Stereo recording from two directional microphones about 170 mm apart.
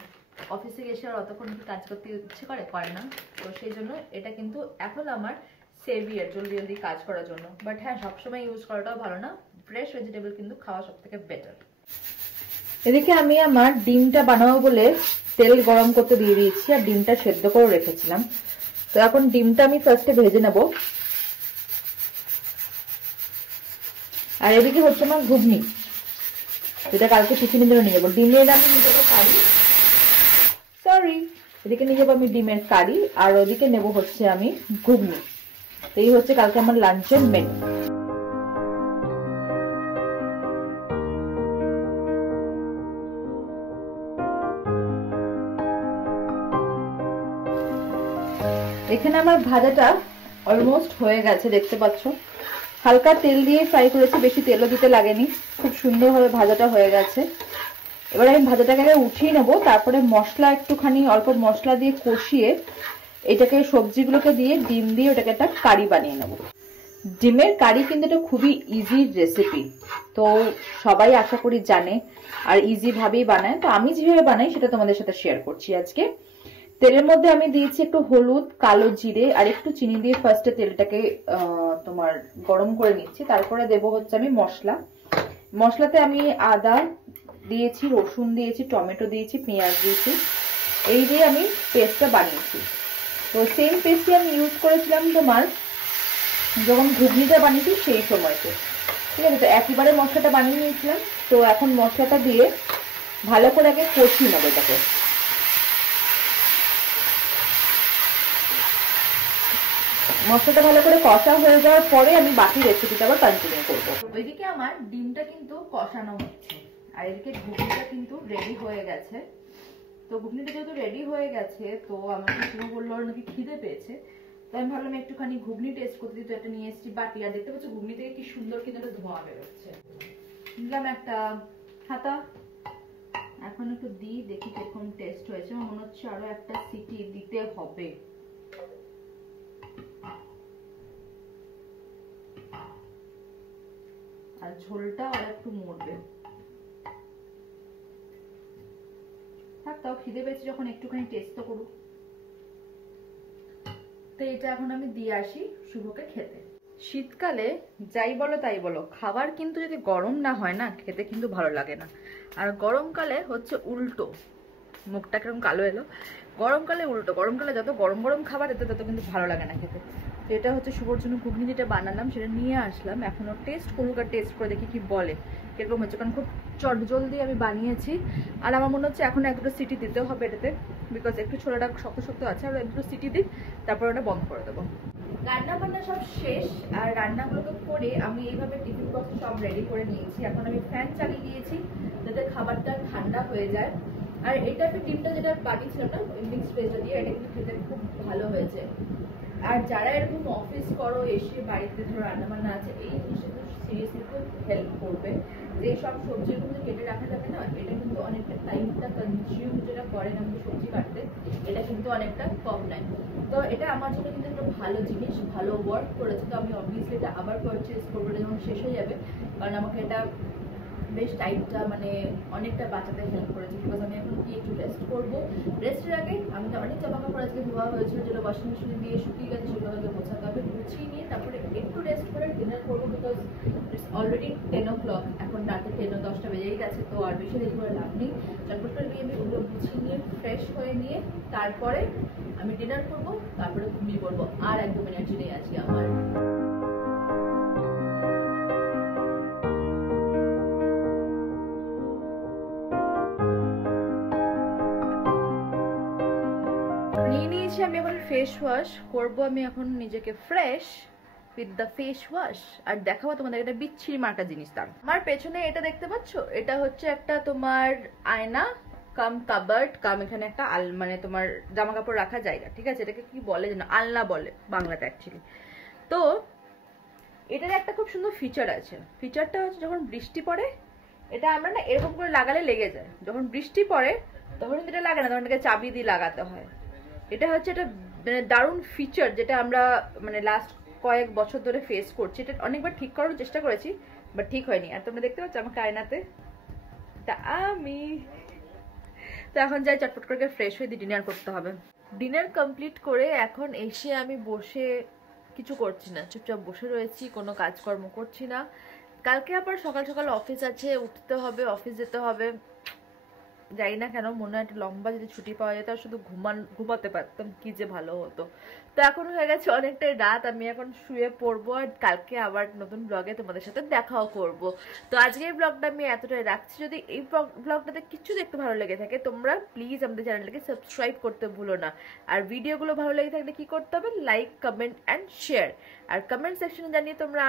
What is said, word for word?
অফিসে গেছে আর অতক্ষণ কি কাজ করতে ইচ্ছে করে করে না, তো সেই জন্য এটা কিন্তু এখন আমার সেভিয়ার জলদি জলদি কাজ করার জন্য। বাট হ্যাঁ, সবসময় ইউজ করাটাও ভালো না, ফ্রেশ ভেজিটেবল কিন্তু খাওয়া সব থেকে বেটার। এদিকে আমি আমার ডিমটা বানাবো বলে তেল গরম করতে দিয়ে দিয়েছি আর ডিমটা সেদ্ধ করে রেখেছিলাম। তো এখন ডিমটা আমি ফার্স্টে ভেজে নেব। আর এদিকে হচ্ছে আমার ঘুগনি, যেটা কালকে টিফিনের জন্য নিয়ে যাবো। ডিমের আমি নিয়ে যাবো কারি, সরি এদিকে নিয়ে যাবো আমি ডিমের কারি, আর ওদিকে নেব হচ্ছে আমি ঘুগনি। এই হচ্ছে কালকে আমার লাঞ্চের মেনু। এখানে আমার ভাজাটা অলমোস্ট হয়ে গেছে, দেখতে পাচ্ছ। হালকা তেল দিয়ে ফ্রাই করেছি, বেশি তেলও দিতে লাগেনি, খুব সুন্দরভাবে ভাজাটা হয়ে গেছে। এবার আমি ভাজাটাকে উঠিয়ে নেবো, তারপরে মশলা একটুখানি অল্প মশলা দিয়ে কষিয়ে এটাকে সবজিগুলোকে দিয়ে ডিম দিয়ে ওটাকে একটা কারি বানিয়ে নেবো। ডিমের কারি কিন্তু এটা খুবই ইজি রেসিপি, তো সবাই আশা করি জানে আর ইজি ভাবেই বানায়। তো আমি যেভাবে বানাই সেটা তোমাদের সাথে শেয়ার করছি আজকে। তেলের মধ্যে আমি দিয়েছি একটু হলুদ, কালো জিরে আর একটু চিনি দিয়ে ফার্স্টে তেলটাকে তোমার গরম করে নিচ্ছি। তারপরে দেব হচ্ছে আমি মশলা। মশলাতে আমি আদা দিয়েছি, রসুন দিয়েছি, টমেটো দিয়েছি, পেঁয়াজ দিয়েছি, এই দিয়ে আমি পেস্টটা বানিয়েছি। তো সেম পেস্টই আমি ইউজ করেছিলাম তোমার যখন ঘুগনিটা বানিয়েছি সেই সময়তে, ঠিক আছে। তো একেবারে মশলাটা বানিয়ে নিয়েছিলাম। তো এখন মশলাটা দিয়ে ভালো করে আগে কষিয়ে নেবো এটাকে। মশলাটা ভালো করে কষা হয়ে যাওয়ার পরে আমি বাকি রেসিপিটা আবার কন্টিনিউ করবো। ওইদিকে আমার ডিমটা কিন্তু কষানো হচ্ছে আর এদিকে ঘুগনিটা কিন্তু রেডি হয়ে গেছে। তো ঘুগনিটা যেহেতু রেডি হয়ে গেছে, তো আমাকে শুরু করলো নাকি খিদে পেয়েছে, তো আমি ভাবলাম একটুখানি ঘুগনি টেস্ট করতে দিই। তো একটা নিয়ে এসেছি বাটি, আর দেখতে পাচ্ছি ঘুগনি থেকে কি সুন্দর কিন্তু একটা ধোঁয়া বেরোচ্ছে। নিলাম একটা হাতা, এখন একটু দিই, দেখি কিরকম টেস্ট হয়েছে। আমার মনে হচ্ছে আরো একটা সিটি দিতে হবে। আর ঝোলটা আর একটু মরবে। থাক, তাও খিদে পেয়েছি যখন একটুখানি টেস্ট তো করুক। তো এটা এখন আমি দিয়ে আসি শুভকে খেতে। শীতকালে যাই বলো তাই বলো, খাবার কিন্তু যদি গরম না হয় না, খেতে কিন্তু ভালো লাগে না। আর গরমকালে হচ্ছে উল্টো, মুখটা কিরকম কালো এলো, গরমকালে উল্টো। গরমকালে যত গরম গরম খাবার এতে তত কিন্তু ভালো লাগে না খেতে। এটা হচ্ছে শুভর জন্য ঘুগনি যেটা বানালাম সেটা নিয়ে আসলাম, এখনও টেস্ট করুক আর টেস্ট করে দেখি কি বলে কিরকম হচ্ছে, কারণ খুব চটজলদি আমি বানিয়েছি। আর আমার মনে হচ্ছে এখন এক দুটো সিটি দিতে হবে এটাতে, বিকজ একটু ছোলাটা শক্ত শক্ত আছে, আর এক দুটো সিটি দিই তারপর ওটা বন্ধ করে দেবো। রান্না বান্না সব শেষ, আর রান্নাগুলোকে করে আমি এইভাবে টিফিন বক্স সব রেডি করে নিয়েছি। এখন আমি ফ্যান চালিয়ে দিয়েছি যাতে খাবারটা ঠান্ডা হয়ে যায়। আর এটা একটা ডিমটা যেটা বানিয়েছিলাম না মিক্সড ভেজটা দিয়ে, এটা কিন্তু খেতে খুব ভালো হয়েছে। আর যারা এরকম অফিস করো, এসে বাড়িতে ধরো রান্নাবান্না আছে, এই জিনিসটা সিরিয়াসলি খুব হেল্প করবে। যে সব সবজিগুলো কেটে রাখা যাবে না, এটা কিন্তু অনেকটা টাইমটা কনজিউম যেটা করেন আমাদের সবজি কাটতে, এটা কিন্তু অনেকটা কম নেয়। তো এটা আমার জন্য কিন্তু একটা ভালো জিনিস, ভালো ওয়ার্ক করেছে। তো আমি অবভিয়াসলি এটা আবার পারচেজ করবো, এটা যখন শেষ হয়ে যাবে, কারণ আমাকে এটা বেশ টাইমটা মানে অনেকটা বাঁচাতে হেল্প করেছে। বিকজ আমি এখন কি একটু রেস্ট করবো, রেস্টের আগে আমি তো অনেক জামা কাপড় আজকে ধোয়া হয়েছিল যেটা ওয়াশিং মেশিনে দিয়ে শুকিয়ে গেছে, সেগুলোকে গোছাতে হবে। গুছিয়ে নিয়ে তারপরে একটু রেস্ট করে ডিনার করবো, because it's already ten O clock, এখন রাতে টেন ও দশটা বেজেই গেছে। তো আর বেশি দেরি করে লাভ নেই, চটপট করে নিয়ে আমি ওগুলো গুছিয়ে নিয়ে ফ্রেশ হয়ে নিয়ে তারপরে আমি ডিনার করবো, তারপরে ঘুমিয়ে পড়বো। আর এক দু মিনিট নেই আজকে আমার। আমি এখন ফেস ওয়াশ করবো, আমি এখন নিজেকে fresh with the face wash, আর দেখাবো তোমাদের একটা বিচ্ছিরি মার্কা জিনিস। তার আমার পেছনে এটা দেখতে পাচ্ছ, এটা হচ্ছে একটা তোমার আয়না কাম কাবার্ড কাম, এখানে একটা আল মানে তোমার জামা কাপড় রাখা জায়গা, ঠিক আছে? এটাকে কি বলে যেন, আলনা বলে বাংলাতে অ্যাকচুয়ালি। তো এটার একটা খুব সুন্দর ফিচার আছে, ফিচারটা হচ্ছে যখন বৃষ্টি পড়ে এটা আমরা না এরকম করে লাগালে লেগে যায়, যখন বৃষ্টি পড়ে তখন এটা লাগে না, তখন এটাকে চাবি দিয়ে লাগাতে হয়। এটা হচ্ছে একটা মানে দারুণ ফিচার যেটা আমরা মানে লাস্ট কয়েক বছর ধরে ফেস করছি। এটা অনেকবার ঠিক করার চেষ্টা করেছি, বাট ঠিক হয়নি। আর তোমরা দেখতে পাচ্ছ আমাকে আয়নাতে, তা আমি তো এখন যাই চটপট করে ফ্রেশ হয়ে দিয়ে ডিনার করতে হবে। ডিনার কমপ্লিট করে এখন এসে আমি বসে কিছু করছি না, চুপচাপ বসে রয়েছি, কোনো কাজকর্ম করছি না। কালকে আবার সকাল সকাল অফিস আছে, উঠতে হবে, অফিস যেতে হবে। যাই না কেন মনে হয় একটা লম্বা যদি ছুটি পাওয়া যেত, শুধু ঘুমান ঘুমাতে পারতাম, কি যে ভালো হতো। তো এখন হয়ে গেছে অনেকটাই রাত, আমি এখন শুয়ে পড়বো, আর কালকে আবার নতুন ব্লগে তোমাদের সাথে দেখাও করব। তো আজকে এই ব্লগটা আমি এতটাই রাখছি। যদি এই ব্লগটাতে কিছু দেখতে ভালো লেগে থাকে তোমরা প্লিজ আমাদের চ্যানেলটাকে সাবস্ক্রাইব করতে ভুলো না। আর ভিডিওগুলো ভালো লেগে থাকলে কি করতে হবে, like, comment and share. R comment সেকশনে জানিয়ে তোমরা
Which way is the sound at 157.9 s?
5° left (ahead or behind).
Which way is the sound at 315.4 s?
5° right (ahead or behind).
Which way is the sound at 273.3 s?
10° right (ahead or behind).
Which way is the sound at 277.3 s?
5° right (ahead or behind).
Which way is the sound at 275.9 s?
Centre (ahead or behind).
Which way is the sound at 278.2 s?
10° left (ahead or behind).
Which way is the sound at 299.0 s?
Centre (ahead or behind).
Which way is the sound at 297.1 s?
10° left (ahead or behind).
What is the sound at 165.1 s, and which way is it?
A woman's voice, 5° right (ahead or behind).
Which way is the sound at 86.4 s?
20° right (ahead or behind).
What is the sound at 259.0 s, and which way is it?
A woman's voice, 5° left (ahead or behind).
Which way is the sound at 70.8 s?
5° right (ahead or behind).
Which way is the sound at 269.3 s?
15° left (ahead or behind).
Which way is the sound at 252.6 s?
Centre (ahead or behind).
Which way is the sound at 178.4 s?
5° right (ahead or behind).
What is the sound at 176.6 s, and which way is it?
A woman's voice, 15° left (ahead or behind).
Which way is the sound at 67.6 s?
5° right (ahead or behind).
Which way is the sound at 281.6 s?
Centre (ahead or behind).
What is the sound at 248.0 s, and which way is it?
Music, centre (ahead or behind).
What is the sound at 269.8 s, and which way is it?
A woman's voice, 20° left (ahead or behind).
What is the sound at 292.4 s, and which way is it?
A woman's voice, 10° left (ahead or behind).